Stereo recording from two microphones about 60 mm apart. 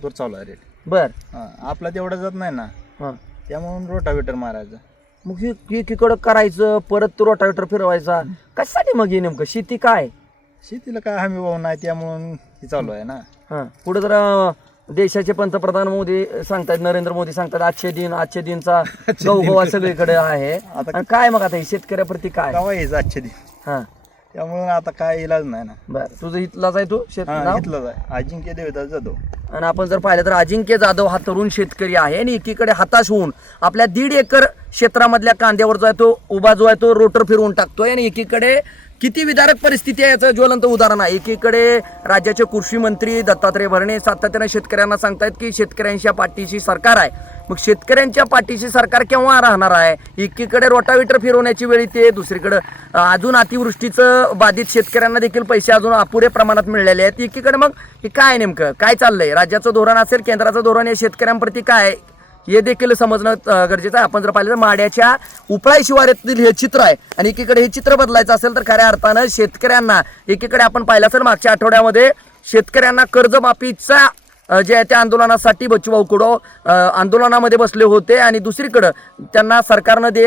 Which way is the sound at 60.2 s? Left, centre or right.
Left.